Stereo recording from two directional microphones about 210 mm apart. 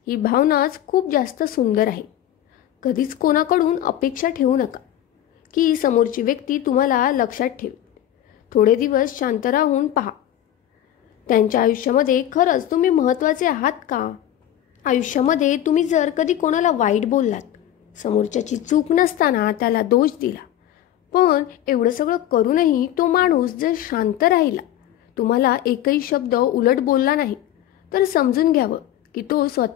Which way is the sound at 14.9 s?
35° left (ahead or behind).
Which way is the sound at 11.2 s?
40° left (ahead or behind).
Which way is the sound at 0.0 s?
45° left (ahead or behind).